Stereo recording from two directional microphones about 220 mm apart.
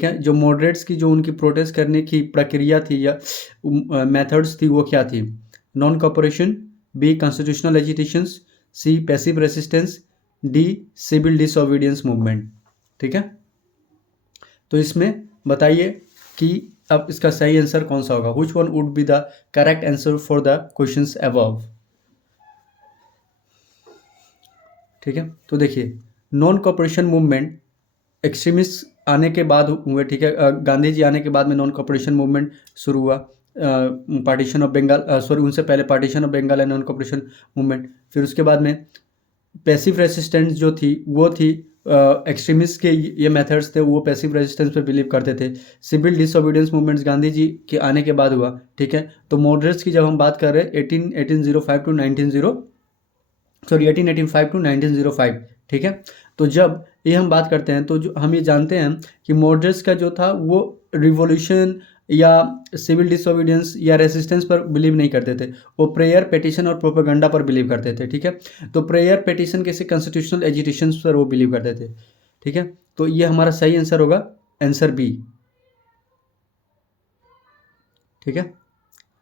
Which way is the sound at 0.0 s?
40° left (ahead or behind).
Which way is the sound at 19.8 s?
40° left (ahead or behind).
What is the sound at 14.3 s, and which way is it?
Speech, 40° left (ahead or behind).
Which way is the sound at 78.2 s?
40° left (ahead or behind).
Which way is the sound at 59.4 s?
40° left (ahead or behind).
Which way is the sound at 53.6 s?
40° left (ahead or behind).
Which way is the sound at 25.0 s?
40° left (ahead or behind).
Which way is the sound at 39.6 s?
40° left (ahead or behind).